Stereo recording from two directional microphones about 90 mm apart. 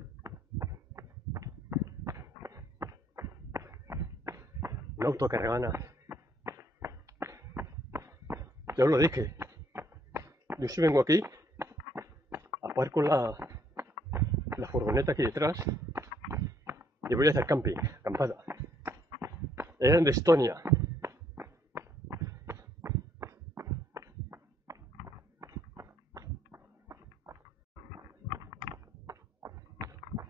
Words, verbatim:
Una autocaravana. Ya os lo dije. Yo si vengo aquí, aparco la, la furgoneta aquí detrás y voy a hacer camping, acampada. Eran de Estonia.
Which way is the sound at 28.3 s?
35° right (ahead or behind).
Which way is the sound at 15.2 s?
35° right (ahead or behind).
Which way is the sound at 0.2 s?
35° right (ahead or behind).